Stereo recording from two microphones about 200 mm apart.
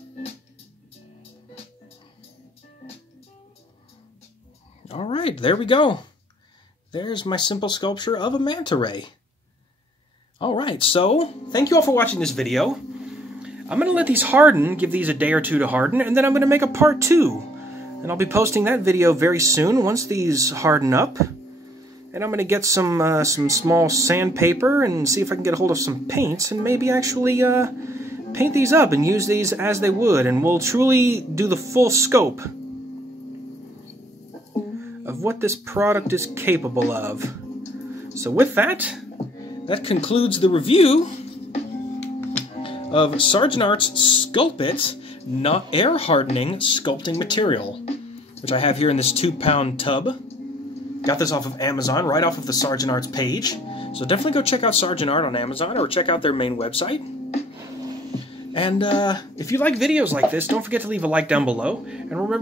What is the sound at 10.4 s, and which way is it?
Speech, 25° left (ahead or behind).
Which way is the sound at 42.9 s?
25° left (ahead or behind).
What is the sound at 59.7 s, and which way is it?
Speech, 5° right (ahead or behind).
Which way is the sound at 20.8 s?
15° right (ahead or behind).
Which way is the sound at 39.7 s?
30° left (ahead or behind).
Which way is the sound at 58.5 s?
25° left (ahead or behind).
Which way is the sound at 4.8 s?
30° left (ahead or behind).